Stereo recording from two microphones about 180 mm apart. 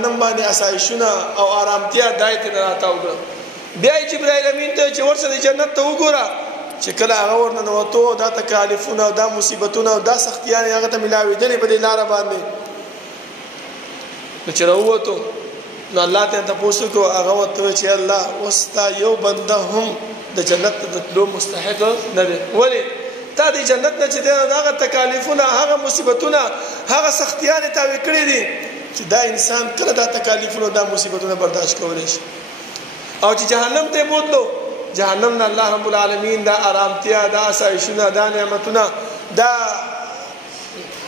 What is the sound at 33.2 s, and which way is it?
A man's voice, 15° right (ahead or behind).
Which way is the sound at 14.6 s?
25° right (ahead or behind).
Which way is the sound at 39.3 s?
20° right (ahead or behind).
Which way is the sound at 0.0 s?
25° right (ahead or behind).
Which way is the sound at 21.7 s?
20° right (ahead or behind).